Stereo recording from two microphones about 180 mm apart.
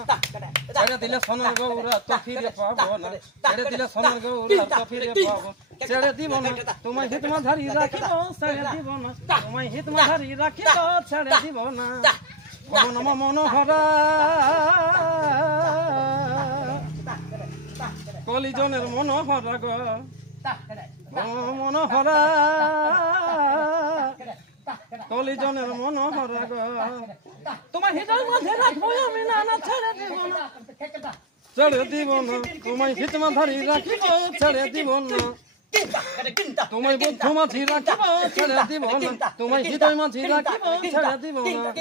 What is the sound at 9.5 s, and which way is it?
A man's voice, 50° right (ahead or behind).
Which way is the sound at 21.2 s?
55° right (ahead or behind).